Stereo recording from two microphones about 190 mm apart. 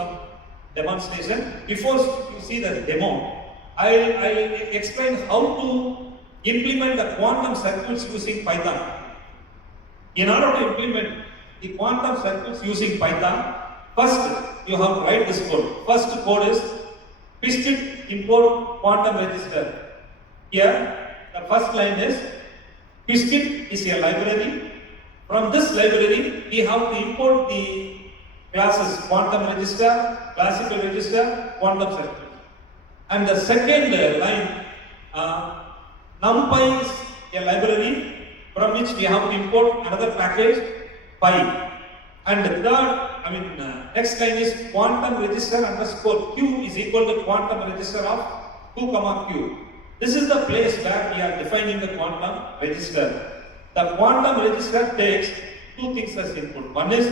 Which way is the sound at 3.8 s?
30° right (ahead or behind).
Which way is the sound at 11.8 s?
30° right (ahead or behind).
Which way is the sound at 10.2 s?
30° right (ahead or behind).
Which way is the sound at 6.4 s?
30° right (ahead or behind).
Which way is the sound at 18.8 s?
30° right (ahead or behind).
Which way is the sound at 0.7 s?
30° right (ahead or behind).